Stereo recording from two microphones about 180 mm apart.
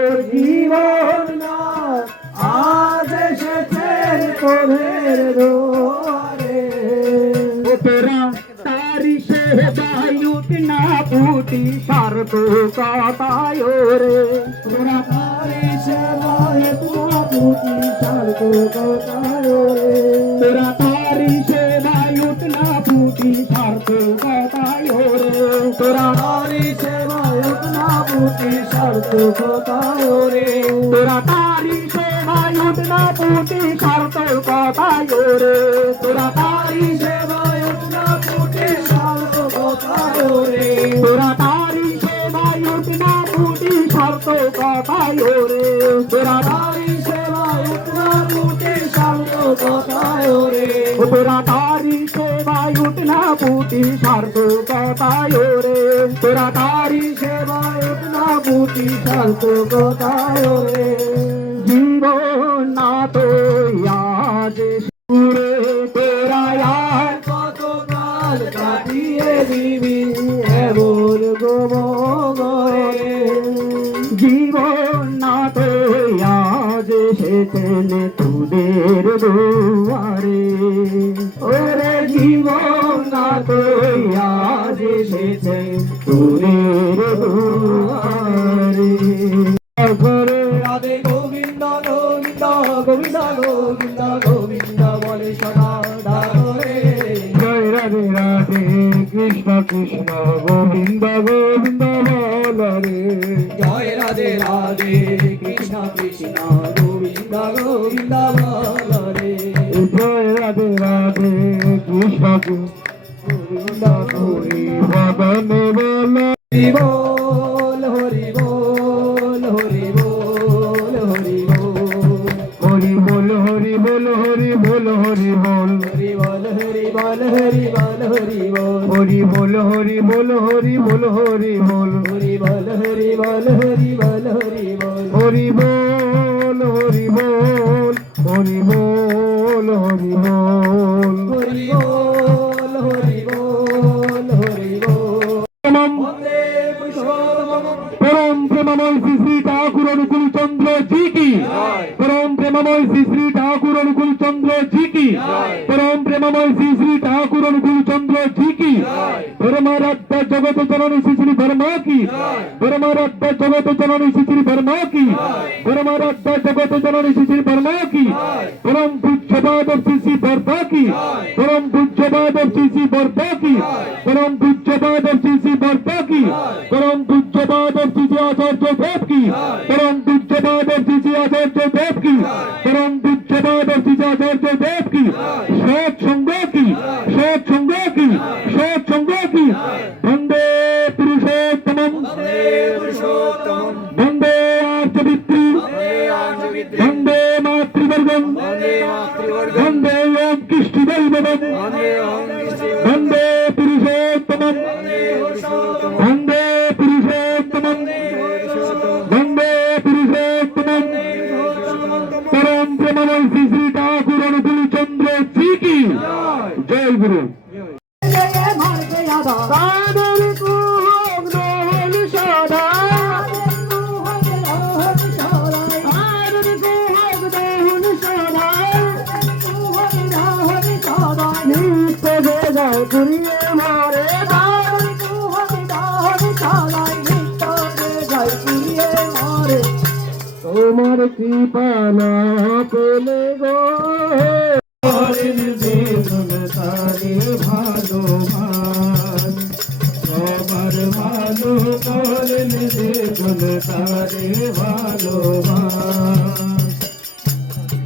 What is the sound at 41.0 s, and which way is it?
Music, 25° right (ahead or behind).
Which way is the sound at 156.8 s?
30° right (ahead or behind).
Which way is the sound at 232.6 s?
35° right (ahead or behind).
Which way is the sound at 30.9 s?
25° right (ahead or behind).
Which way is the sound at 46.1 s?
25° right (ahead or behind).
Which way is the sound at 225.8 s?
55° left (ahead or behind).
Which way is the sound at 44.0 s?
20° right (ahead or behind).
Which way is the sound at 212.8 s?
45° right (ahead or behind).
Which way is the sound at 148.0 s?
25° right (ahead or behind).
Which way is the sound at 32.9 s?
20° right (ahead or behind).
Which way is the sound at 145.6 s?
35° right (ahead or behind).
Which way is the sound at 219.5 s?
25° right (ahead or behind).